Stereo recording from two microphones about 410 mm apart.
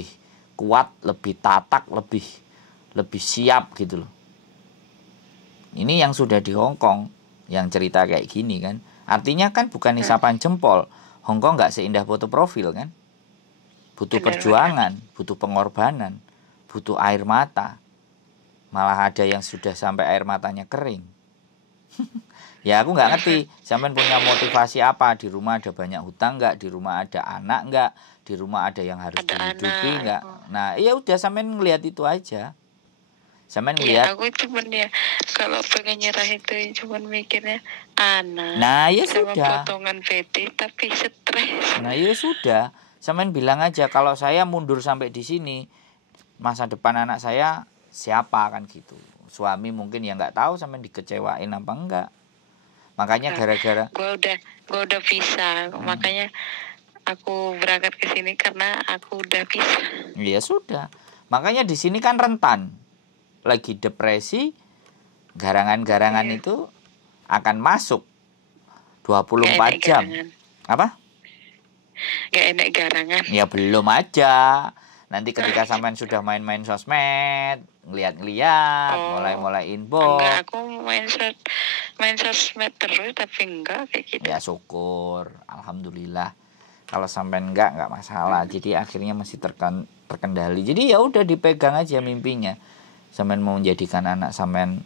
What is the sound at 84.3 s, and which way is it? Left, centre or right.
Speech, left.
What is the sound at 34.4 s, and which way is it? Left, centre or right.
Speech, right.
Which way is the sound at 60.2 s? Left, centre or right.
Left.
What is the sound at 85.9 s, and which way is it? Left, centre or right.
Speech, left.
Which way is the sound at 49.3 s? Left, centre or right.
Left.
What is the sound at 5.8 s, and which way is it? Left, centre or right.
Speech, left.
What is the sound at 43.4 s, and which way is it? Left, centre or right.
Speech, left.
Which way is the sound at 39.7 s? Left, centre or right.
Right.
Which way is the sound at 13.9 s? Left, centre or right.
Left.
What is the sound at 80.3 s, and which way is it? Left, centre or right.
Speech, right.